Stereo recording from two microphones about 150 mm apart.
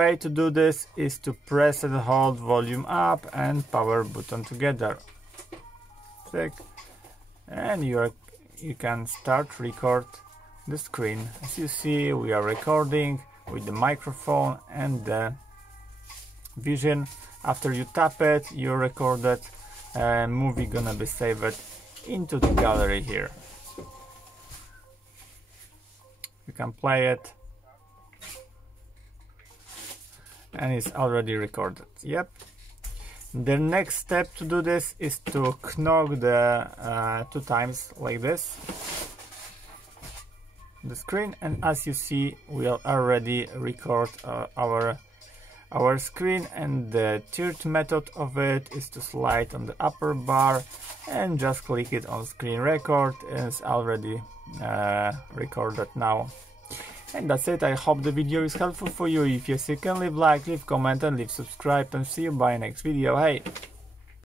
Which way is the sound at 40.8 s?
20° right (ahead or behind).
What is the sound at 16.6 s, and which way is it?
Speech, 15° right (ahead or behind).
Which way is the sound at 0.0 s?
Centre (ahead or behind).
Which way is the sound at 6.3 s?
5° right (ahead or behind).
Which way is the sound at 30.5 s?
10° right (ahead or behind).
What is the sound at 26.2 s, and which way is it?
Speech, 10° right (ahead or behind).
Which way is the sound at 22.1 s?
10° right (ahead or behind).